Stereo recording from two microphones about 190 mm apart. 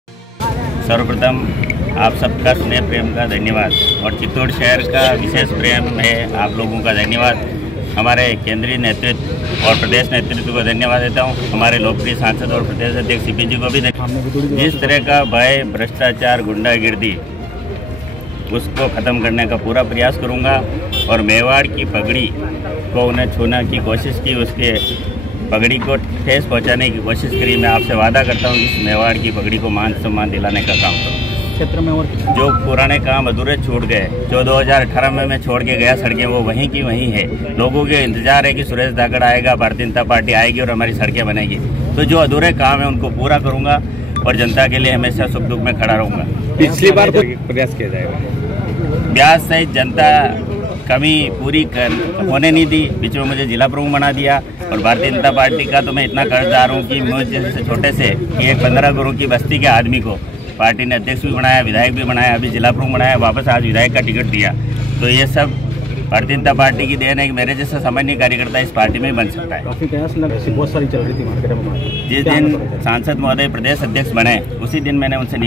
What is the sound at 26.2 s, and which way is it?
A man's voice, 15° right (ahead or behind).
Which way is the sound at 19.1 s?
10° right (ahead or behind).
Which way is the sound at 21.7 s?
55° right (ahead or behind).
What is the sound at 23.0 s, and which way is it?
A man's voice, 10° right (ahead or behind).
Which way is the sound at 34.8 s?
15° right (ahead or behind).